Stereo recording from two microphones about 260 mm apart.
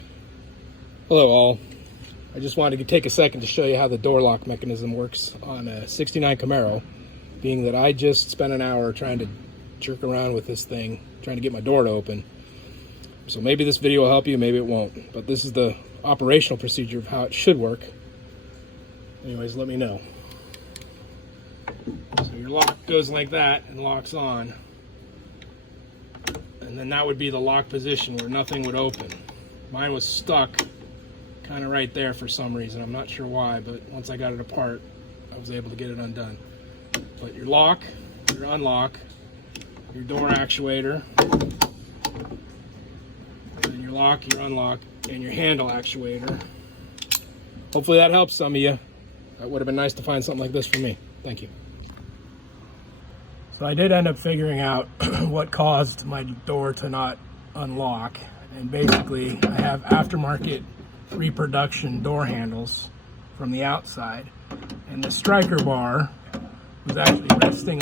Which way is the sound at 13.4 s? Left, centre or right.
Right.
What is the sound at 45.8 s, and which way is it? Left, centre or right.
Speech, centre.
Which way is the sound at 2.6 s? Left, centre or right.
Right.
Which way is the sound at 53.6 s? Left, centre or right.
Centre.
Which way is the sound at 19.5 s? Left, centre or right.
Right.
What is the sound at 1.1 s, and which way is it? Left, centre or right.
Speech, right.